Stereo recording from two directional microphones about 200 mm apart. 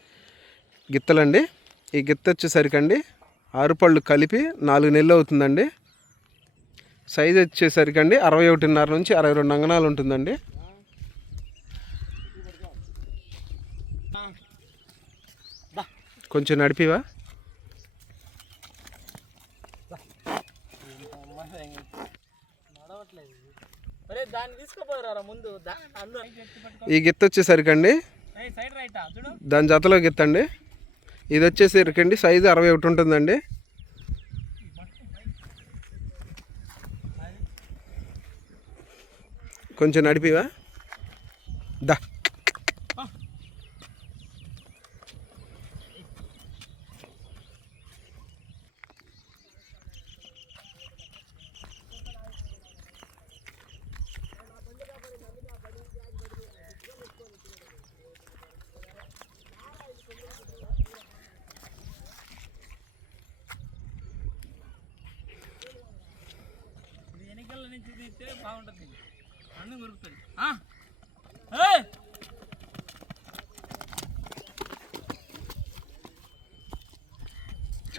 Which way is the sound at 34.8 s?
55° right (ahead or behind).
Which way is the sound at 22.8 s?
Centre (ahead or behind).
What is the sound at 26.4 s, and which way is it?
Speech, centre (ahead or behind).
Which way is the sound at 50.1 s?
35° right (ahead or behind).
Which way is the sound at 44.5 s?
5° right (ahead or behind).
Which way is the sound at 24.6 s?
10° left (ahead or behind).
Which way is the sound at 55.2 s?
10° left (ahead or behind).